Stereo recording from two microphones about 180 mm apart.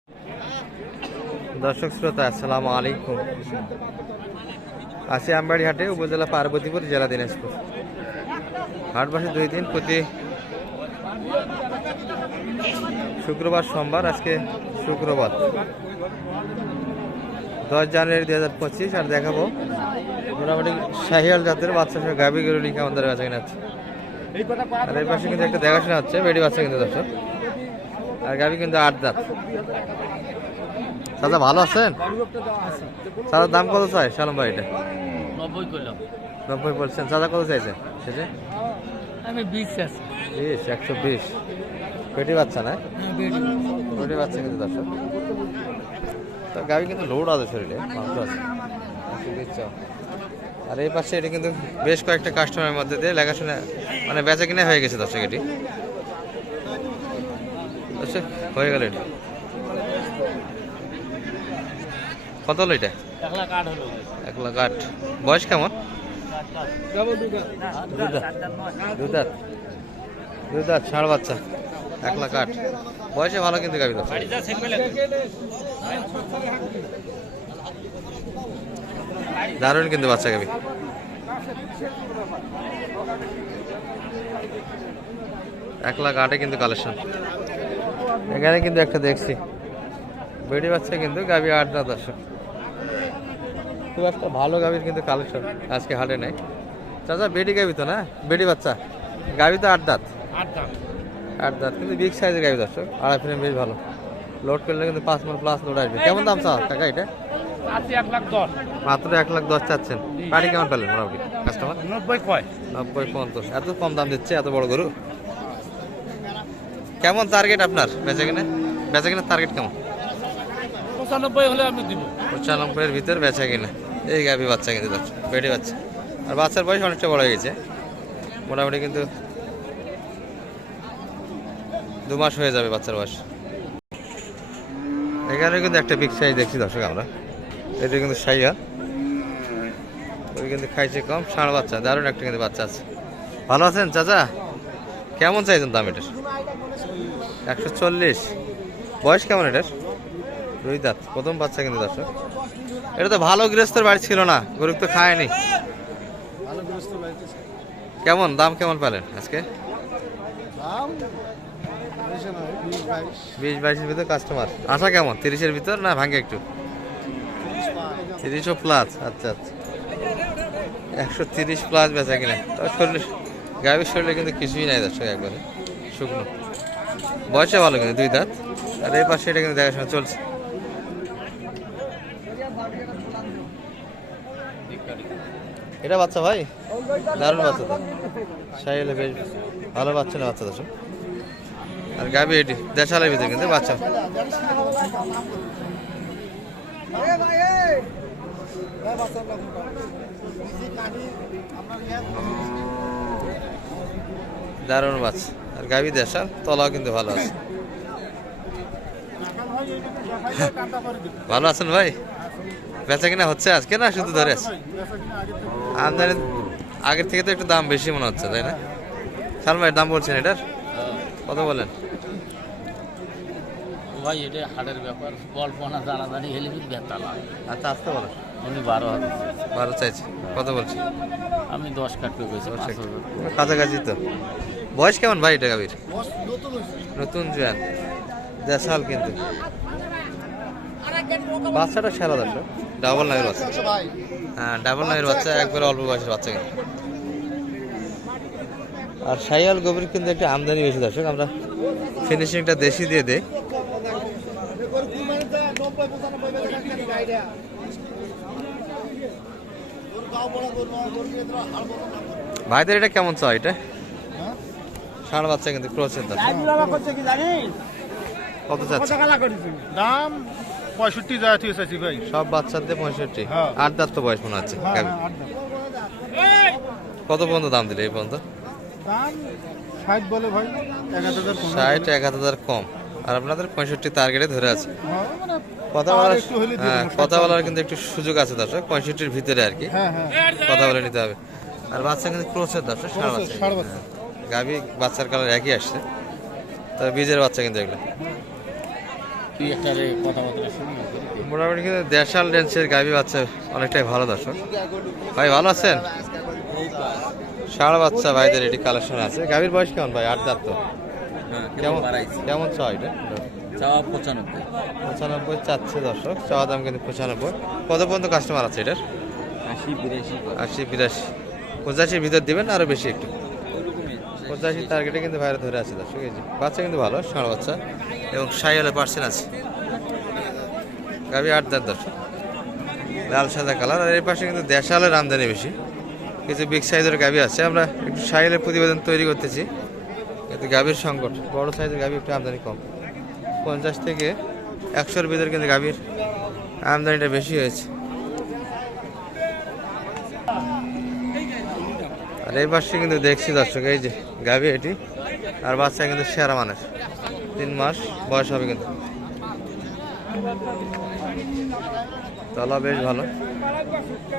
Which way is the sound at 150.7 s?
15° left (ahead or behind).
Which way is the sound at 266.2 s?
20° right (ahead or behind).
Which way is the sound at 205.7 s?
10° left (ahead or behind).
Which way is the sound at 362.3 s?
10° left (ahead or behind).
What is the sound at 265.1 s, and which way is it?
A man's voice, 5° left (ahead or behind).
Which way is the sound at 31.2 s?
20° left (ahead or behind).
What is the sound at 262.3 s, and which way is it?
A man's voice, 10° left (ahead or behind).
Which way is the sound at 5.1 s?
15° left (ahead or behind).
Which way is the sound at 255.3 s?
60° right (ahead or behind).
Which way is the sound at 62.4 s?
10° left (ahead or behind).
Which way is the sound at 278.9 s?
55° left (ahead or behind).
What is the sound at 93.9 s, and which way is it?
Speech, 30° left (ahead or behind).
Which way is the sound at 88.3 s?
15° left (ahead or behind).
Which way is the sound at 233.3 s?
15° left (ahead or behind).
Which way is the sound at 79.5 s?
Centre (ahead or behind).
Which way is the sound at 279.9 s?
45° left (ahead or behind).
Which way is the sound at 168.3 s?
5° left (ahead or behind).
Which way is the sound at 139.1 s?
50° left (ahead or behind).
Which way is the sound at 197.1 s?
55° right (ahead or behind).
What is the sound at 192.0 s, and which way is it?
A man's voice, 5° left (ahead or behind).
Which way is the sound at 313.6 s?
80° right.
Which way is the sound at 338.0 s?
15° left (ahead or behind).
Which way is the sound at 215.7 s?
10° left (ahead or behind).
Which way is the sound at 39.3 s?
10° left (ahead or behind).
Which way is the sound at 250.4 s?
35° left (ahead or behind).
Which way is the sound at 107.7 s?
Centre (ahead or behind).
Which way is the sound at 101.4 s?
10° left (ahead or behind).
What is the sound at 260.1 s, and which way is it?
Speech, 50° left (ahead or behind).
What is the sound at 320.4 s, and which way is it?
A man's voice, centre (ahead or behind).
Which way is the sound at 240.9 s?
25° right (ahead or behind).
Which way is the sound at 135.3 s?
5° left (ahead or behind).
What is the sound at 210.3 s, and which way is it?
A man's voice, 5° left (ahead or behind).